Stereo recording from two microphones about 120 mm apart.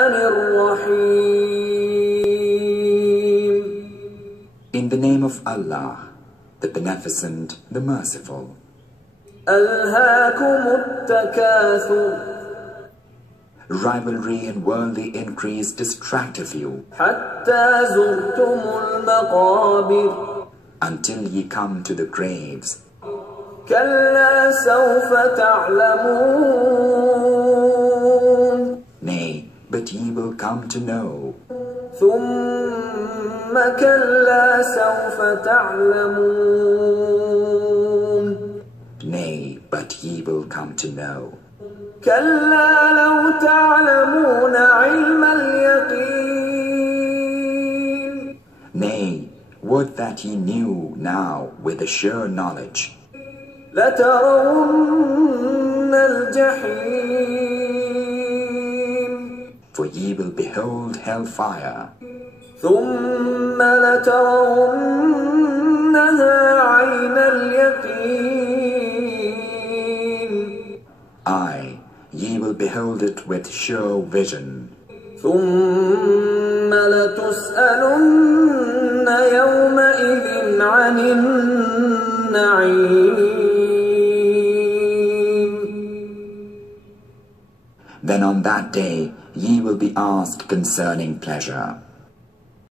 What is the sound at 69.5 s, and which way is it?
Music, 20° left (ahead or behind).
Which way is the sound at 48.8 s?
20° left (ahead or behind).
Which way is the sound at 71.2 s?
20° left (ahead or behind).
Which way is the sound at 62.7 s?
20° left (ahead or behind).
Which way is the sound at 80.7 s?
5° right (ahead or behind).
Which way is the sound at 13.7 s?
20° left (ahead or behind).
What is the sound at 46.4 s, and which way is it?
Music, 20° left (ahead or behind).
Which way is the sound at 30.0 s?
20° left (ahead or behind).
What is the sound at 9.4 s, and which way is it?
A man's voice, 20° left (ahead or behind).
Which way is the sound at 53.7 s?
20° left (ahead or behind).